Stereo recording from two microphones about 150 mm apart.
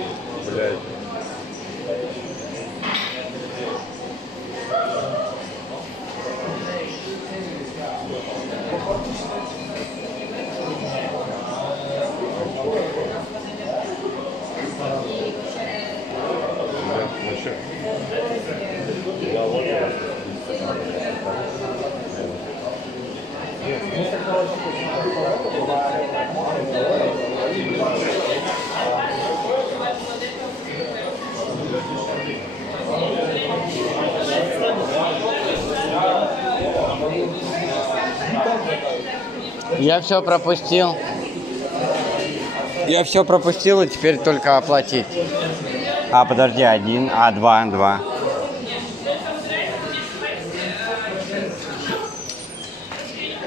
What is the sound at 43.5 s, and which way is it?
A man's voice, 20° right (ahead or behind).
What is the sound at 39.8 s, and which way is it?
Speech, 20° left (ahead or behind).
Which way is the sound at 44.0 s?
5° right (ahead or behind).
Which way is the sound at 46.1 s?
20° right (ahead or behind).